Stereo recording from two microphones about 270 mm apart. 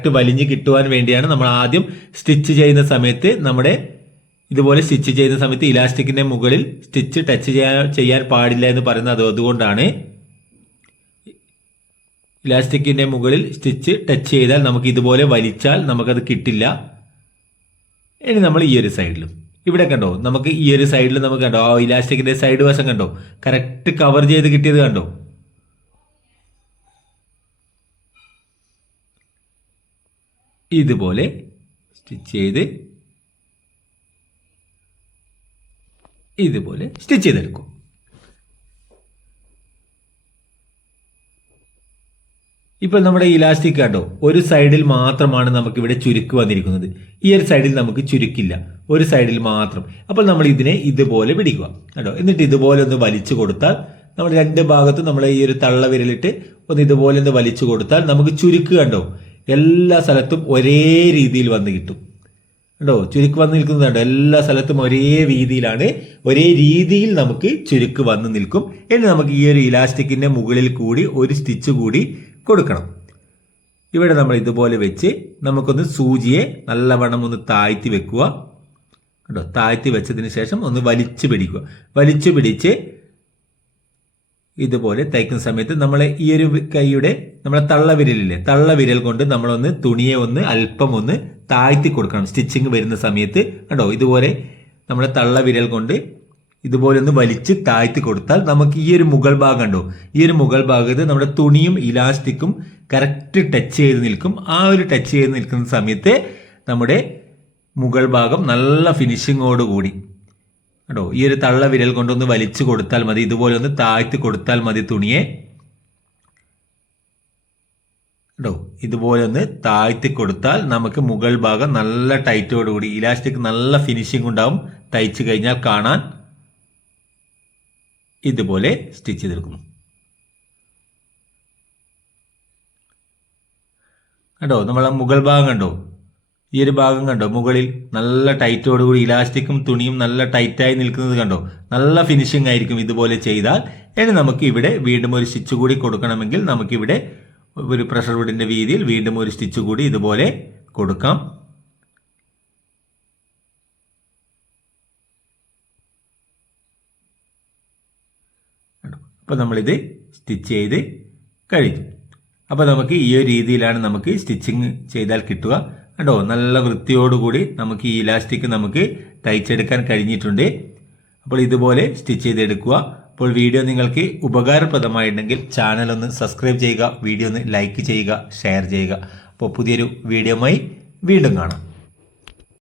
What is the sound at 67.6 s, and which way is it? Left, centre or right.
A man's voice, centre.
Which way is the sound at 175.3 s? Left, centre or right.
Centre.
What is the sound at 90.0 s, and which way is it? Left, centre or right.
Speech, left.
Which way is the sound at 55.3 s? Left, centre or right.
Centre.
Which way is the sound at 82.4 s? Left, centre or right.
Left.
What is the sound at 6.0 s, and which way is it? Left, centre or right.
A man's voice, centre.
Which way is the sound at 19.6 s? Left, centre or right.
Centre.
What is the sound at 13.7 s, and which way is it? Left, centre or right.
Mantra, left.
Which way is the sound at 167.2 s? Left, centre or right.
Centre.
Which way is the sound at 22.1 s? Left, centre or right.
Centre.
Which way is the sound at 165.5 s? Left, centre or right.
Left.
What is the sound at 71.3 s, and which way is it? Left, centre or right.
A man's voice, centre.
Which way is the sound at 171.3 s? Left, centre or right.
Left.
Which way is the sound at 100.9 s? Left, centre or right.
Left.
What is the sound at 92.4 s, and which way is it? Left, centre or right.
A man's voice, left.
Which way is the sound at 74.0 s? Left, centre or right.
Left.